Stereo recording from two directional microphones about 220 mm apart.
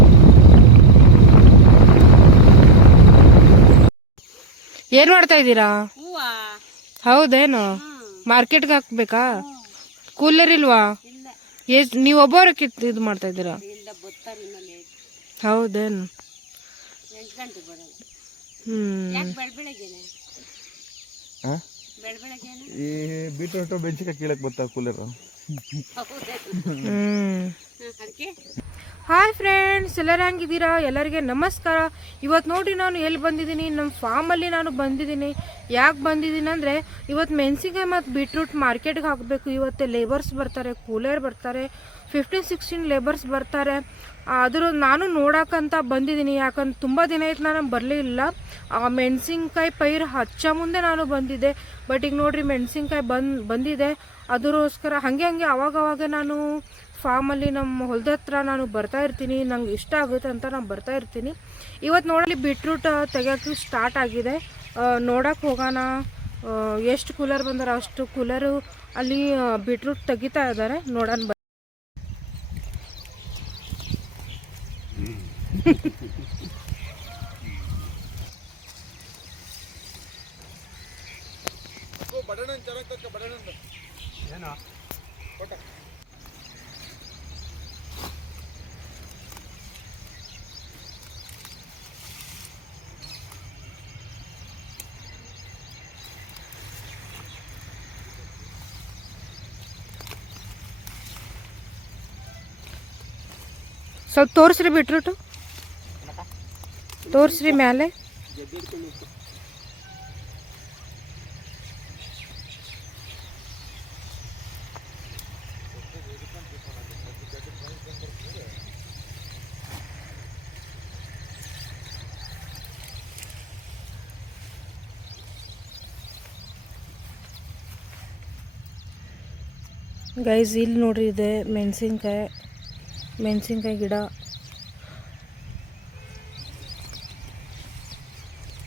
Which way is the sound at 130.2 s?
Centre (ahead or behind).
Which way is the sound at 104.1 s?
5° right (ahead or behind).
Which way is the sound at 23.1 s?
45° left (ahead or behind).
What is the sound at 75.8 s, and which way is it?
Speech, centre (ahead or behind).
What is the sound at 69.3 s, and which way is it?
Speech, 5° right (ahead or behind).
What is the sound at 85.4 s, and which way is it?
Speech, 40° right (ahead or behind).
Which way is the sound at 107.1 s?
5° right (ahead or behind).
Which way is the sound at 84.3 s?
5° left (ahead or behind).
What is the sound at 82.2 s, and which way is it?
Speech, 30° right (ahead or behind).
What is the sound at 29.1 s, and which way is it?
Speech, centre (ahead or behind).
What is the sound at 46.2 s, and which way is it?
Speech, 5° right (ahead or behind).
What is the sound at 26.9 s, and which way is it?
Speech, 10° right (ahead or behind).